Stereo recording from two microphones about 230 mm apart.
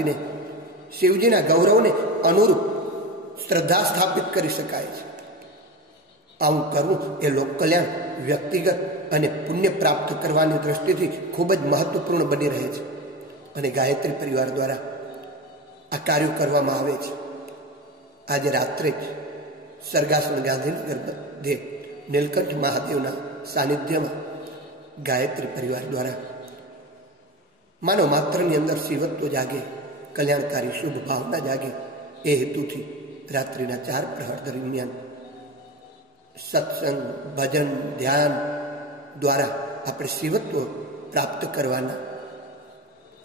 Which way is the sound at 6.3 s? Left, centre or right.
Right.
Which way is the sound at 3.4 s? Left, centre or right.
Right.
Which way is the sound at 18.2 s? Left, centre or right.
Right.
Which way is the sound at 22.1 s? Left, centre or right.
Right.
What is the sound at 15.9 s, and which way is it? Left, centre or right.
A man's voice, right.